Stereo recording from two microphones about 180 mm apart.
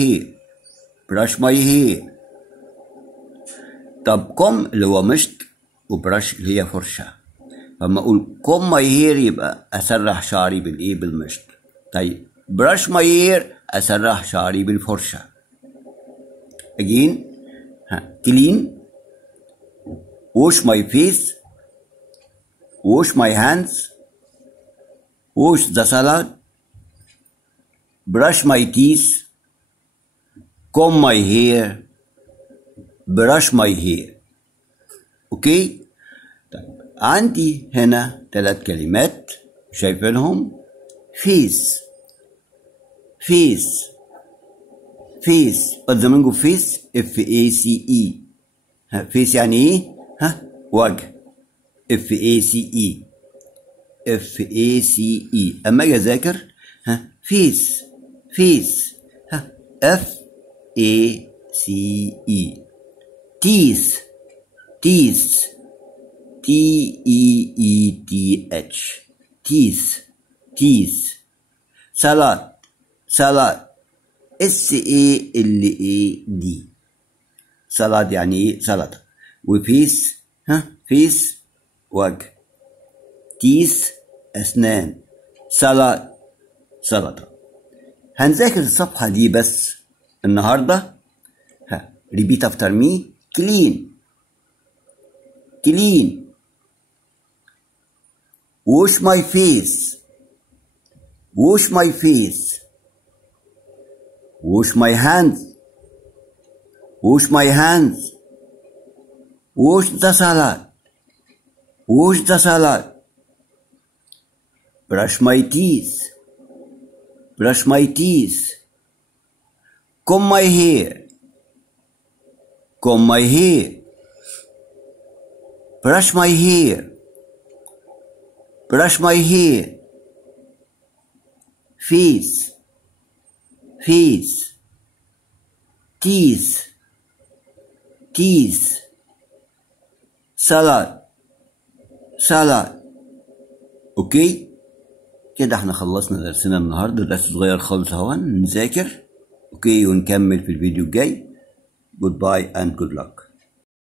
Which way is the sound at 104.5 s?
15° right (ahead or behind).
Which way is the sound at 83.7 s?
60° left (ahead or behind).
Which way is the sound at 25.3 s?
20° right (ahead or behind).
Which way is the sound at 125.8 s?
20° right (ahead or behind).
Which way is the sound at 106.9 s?
15° right (ahead or behind).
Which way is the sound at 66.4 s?
15° left (ahead or behind).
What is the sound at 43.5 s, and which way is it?
Speech, 20° right (ahead or behind).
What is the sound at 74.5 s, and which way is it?
Speech, 15° left (ahead or behind).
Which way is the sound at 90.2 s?
25° right (ahead or behind).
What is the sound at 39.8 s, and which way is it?
Speech, 20° right (ahead or behind).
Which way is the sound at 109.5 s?
20° right (ahead or behind).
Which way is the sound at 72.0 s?
20° right (ahead or behind).